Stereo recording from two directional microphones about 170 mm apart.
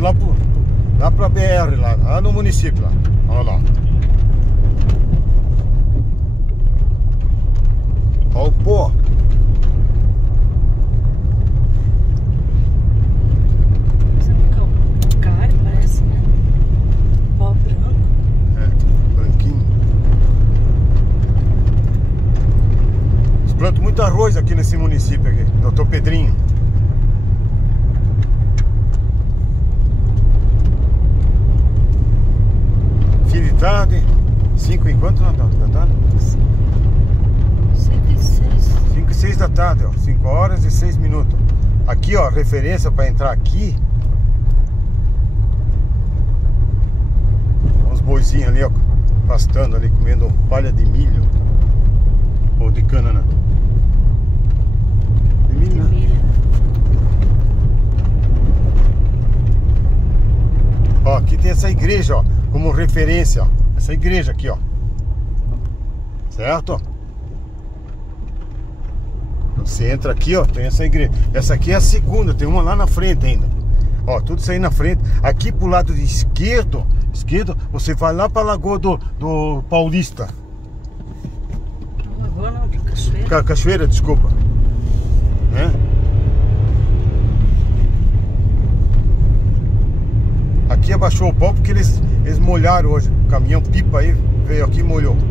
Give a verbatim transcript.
Lá, pro, lá pra B R, lá, lá no município, lá. Olha lá. Olha o pó. Cara, parece, né? Pó branco. É, branquinho. Eles plantam muito arroz aqui nesse município aqui, doutor Pedrinho. Fim de tarde, cinco em quanto na tarde? Da tarde? cinco e seis. cinco e seis da tarde, ó. cinco horas e seis minutos. Aqui, ó, referência para entrar aqui. Uns boizinhos ali, ó, pastando ali, comendo palha de milho. Ou de cana, né? De milho, né? De milho. Ó, aqui tem essa igreja, ó, como referência, ó. Essa igreja aqui, ó. Certo? Você entra aqui, ó, tem essa igreja. Essa aqui é a segunda, tem uma lá na frente ainda. Ó, tudo isso aí na frente. Aqui pro lado de esquerdo, esquerdo, você vai lá pra Lagoa do, do Paulista. Lagoa não, Cachoeira. Cachoeira, desculpa. Né? Aqui abaixou o pó porque eles, eles molharam hoje. O caminhão pipa aí veio aqui e molhou.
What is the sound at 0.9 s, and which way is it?
Speech, 30° left (ahead or behind).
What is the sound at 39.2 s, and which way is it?
Speech, 15° left (ahead or behind).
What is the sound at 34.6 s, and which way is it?
Speech, 10° left (ahead or behind).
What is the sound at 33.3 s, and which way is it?
Vehicle, 10° left (ahead or behind).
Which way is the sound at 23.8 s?
15° left (ahead or behind).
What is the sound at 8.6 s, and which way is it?
Speech, 20° left (ahead or behind).